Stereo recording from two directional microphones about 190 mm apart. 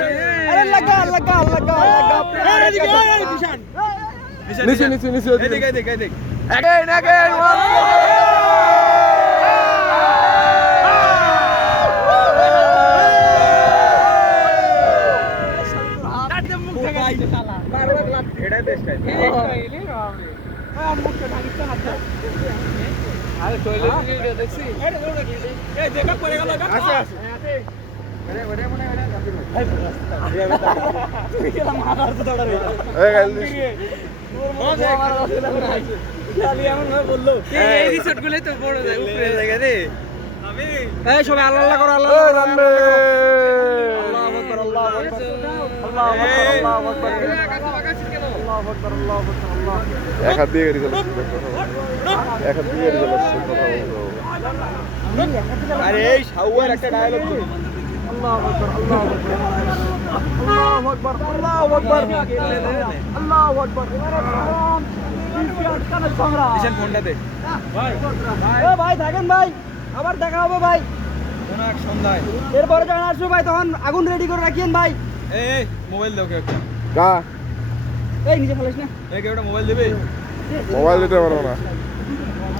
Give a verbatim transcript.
আরে লাগা লাগা লাগা লাগা নিশান নিশান নিশান নিশান এদিকে এদিকে এদিকে again again one that's the মুখ থেকে শালা বারবার লাগ এটাই বেস্ট টাইম এইলে বাবরে আর মুখটা ঢাকিতে হাত আরে টয়লেট ভিডিও দেখছি এই দৌড়া কি এই দেখা পড়ে গেল আচ্ছা আরে ওরে মনে ওরে গাবি তুই কেলা মারার তো দৌড়া রে এই গালি ও দেখ আমার রাস্তা না আইছে খালি এমন ভাবে বললো এই রিসর্ট গুলো তো বড় যায় উপরে জায়গা রে আমি এই সবাই আল্লাহ আল্লাহ করো আল্লাহ রান্নে আল্লাহু আকবার আল্লাহু আকবার আল্লাহু আকবার আল্লাহু আকবার আল্লাহু আকবার আল্লাহু আকবার আল্লাহ এক হাত দিয়ে গেছে এক হাত দিয়ে গেছে আরে এই শাওয়ার একটা ডায়লগ করি আল্লাহু আকবার আল্লাহু আকবার আল্লাহু আকবার আল্লাহু আকবার আল্লাহু আকবার নিশান ফোনটা দে ভাই ও ভাই থাকেন ভাই আবার দেখা হবে ভাই কোন এক সন্ধ্যায় এরপরে যখন আসবো ভাই তখন আগুন রেডি করে রাখিয়েন ভাই এই এই মোবাইল দাও একটা কা এই নিচে ফেলিস না এই কেউটা মোবাইল দিবে মোবাইল দিতে পারবো না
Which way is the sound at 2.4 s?
30° left (ahead or behind).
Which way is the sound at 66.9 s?
50° left (ahead or behind).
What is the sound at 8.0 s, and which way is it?
Crowd, 25° left (ahead or behind).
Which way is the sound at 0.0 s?
60° left (ahead or behind).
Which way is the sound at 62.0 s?
40° left (ahead or behind).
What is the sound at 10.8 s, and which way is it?
Music, 15° left (ahead or behind).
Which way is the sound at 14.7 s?
30° left (ahead or behind).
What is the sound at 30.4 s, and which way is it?
Speech, 45° left (ahead or behind).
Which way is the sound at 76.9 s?
20° left (ahead or behind).